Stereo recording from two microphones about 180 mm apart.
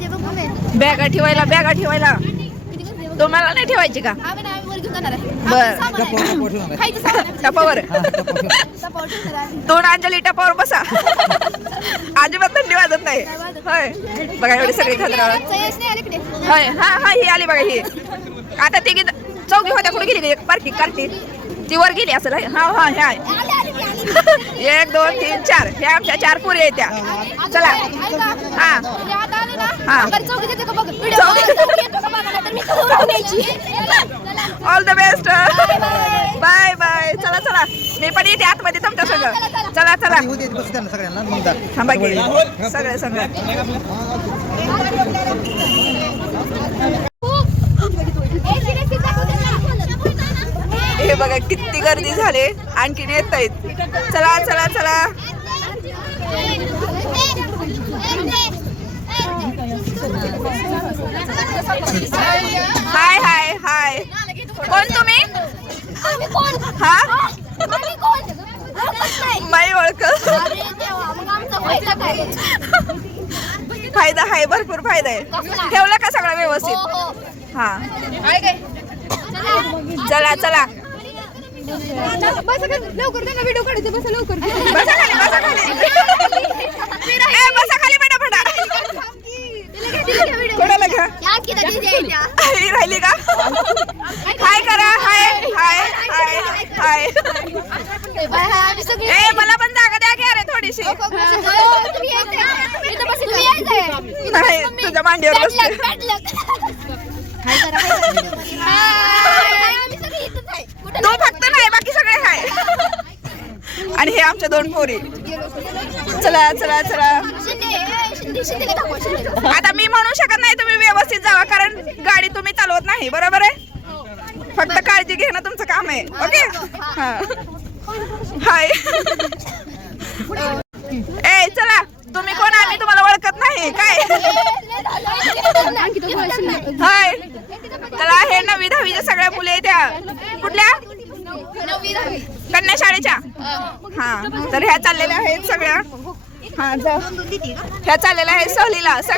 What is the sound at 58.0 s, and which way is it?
Children playing, centre (ahead or behind).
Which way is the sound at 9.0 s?
15° left (ahead or behind).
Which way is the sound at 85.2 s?
15° left (ahead or behind).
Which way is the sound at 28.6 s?
5° right (ahead or behind).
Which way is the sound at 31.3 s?
15° right (ahead or behind).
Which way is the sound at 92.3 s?
Centre (ahead or behind).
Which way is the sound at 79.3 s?
Centre (ahead or behind).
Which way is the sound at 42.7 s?
15° right (ahead or behind).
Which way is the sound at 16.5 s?
25° right (ahead or behind).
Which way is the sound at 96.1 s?
5° left (ahead or behind).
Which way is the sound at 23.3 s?
15° right (ahead or behind).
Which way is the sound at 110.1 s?
Centre (ahead or behind).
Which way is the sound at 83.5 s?
55° left (ahead or behind).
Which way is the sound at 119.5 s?
10° right (ahead or behind).